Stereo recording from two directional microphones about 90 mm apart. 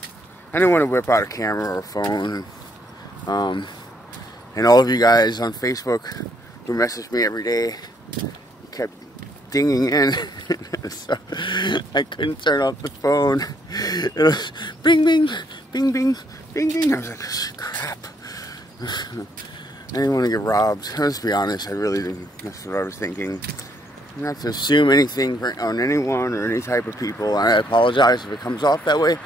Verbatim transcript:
I didn't want to whip out a camera or a phone. Um, and all of you guys on Facebook who message me every day kept dinging in. So I couldn't turn off the phone. It was bing, bing, bing, bing, bing, bing. I was like, crap. I didn't want to get robbed. Let's be honest, I really didn't. That's what I was thinking. Not to assume anything for, on anyone or any type of people. I apologize if it comes off that way.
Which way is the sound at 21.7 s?
40° left (ahead or behind).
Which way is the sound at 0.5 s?
25° left (ahead or behind).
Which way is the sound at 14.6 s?
60° left (ahead or behind).